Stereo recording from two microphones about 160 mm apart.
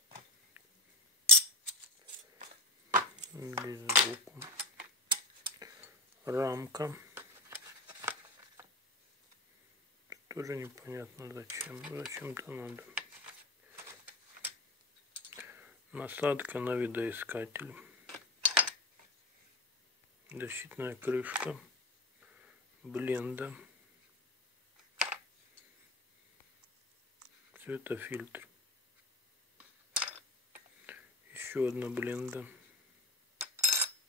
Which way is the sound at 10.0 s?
20° right (ahead or behind).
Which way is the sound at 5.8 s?
20° right (ahead or behind).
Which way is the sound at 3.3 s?
20° right (ahead or behind).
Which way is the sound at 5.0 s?
25° right (ahead or behind).